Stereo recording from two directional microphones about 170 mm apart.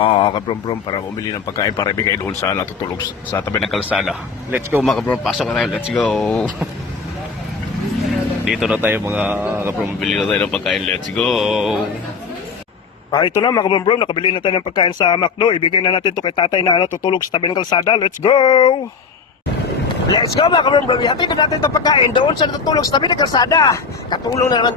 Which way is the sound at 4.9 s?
5° left (ahead or behind).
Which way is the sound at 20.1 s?
25° left (ahead or behind).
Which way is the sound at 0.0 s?
30° left (ahead or behind).